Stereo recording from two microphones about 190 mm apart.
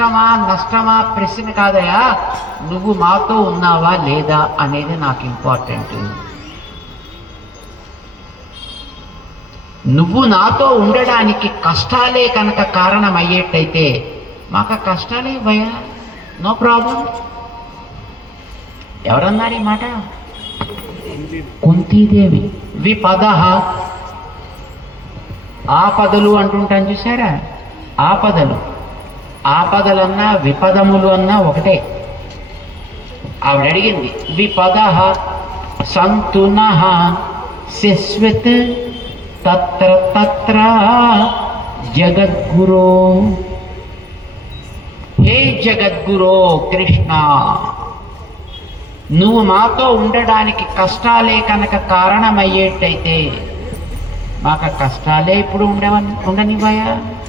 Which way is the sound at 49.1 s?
15° right (ahead or behind).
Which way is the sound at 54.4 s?
20° right (ahead or behind).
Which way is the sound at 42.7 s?
20° right (ahead or behind).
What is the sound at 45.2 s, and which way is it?
A man's voice, 15° right (ahead or behind).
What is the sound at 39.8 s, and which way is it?
A man's voice, 15° right (ahead or behind).